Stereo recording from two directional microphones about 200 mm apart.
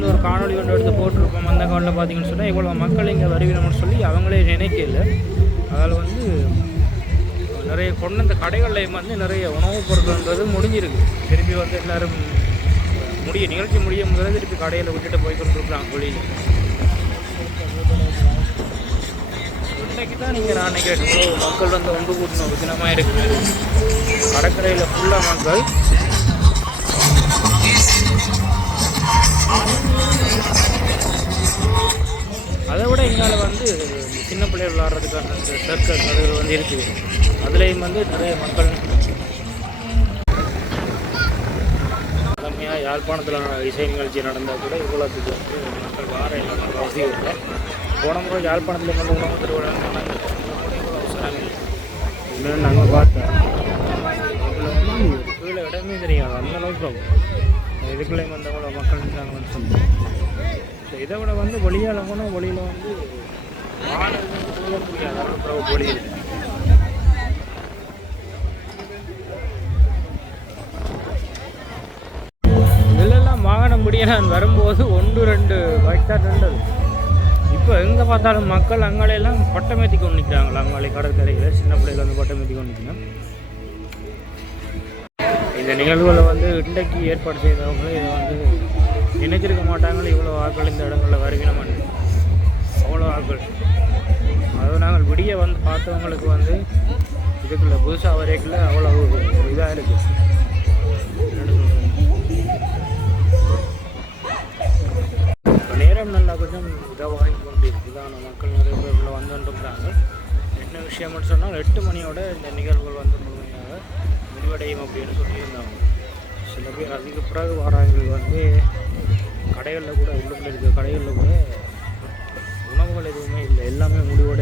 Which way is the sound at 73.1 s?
Centre (ahead or behind).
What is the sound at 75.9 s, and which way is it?
Speech, 15° right (ahead or behind).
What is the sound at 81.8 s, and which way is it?
Speech, 55° right (ahead or behind).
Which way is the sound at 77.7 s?
Centre (ahead or behind).